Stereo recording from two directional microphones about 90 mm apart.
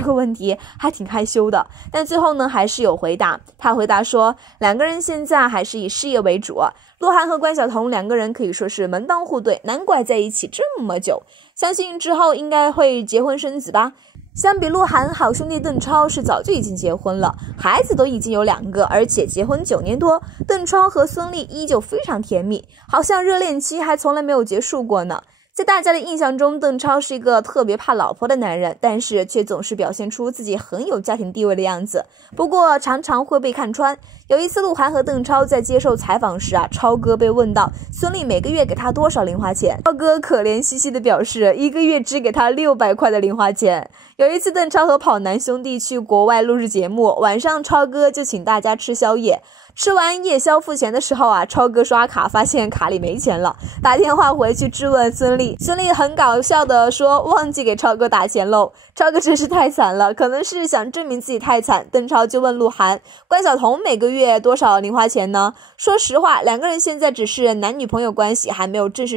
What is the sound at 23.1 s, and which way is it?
A woman's voice, 40° right (ahead or behind).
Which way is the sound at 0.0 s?
45° right (ahead or behind).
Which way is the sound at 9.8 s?
75° right (ahead or behind).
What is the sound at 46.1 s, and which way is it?
A woman's voice, 50° right (ahead or behind).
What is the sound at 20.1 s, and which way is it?
A woman's voice, 45° right (ahead or behind).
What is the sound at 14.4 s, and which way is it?
A woman's voice, 35° right (ahead or behind).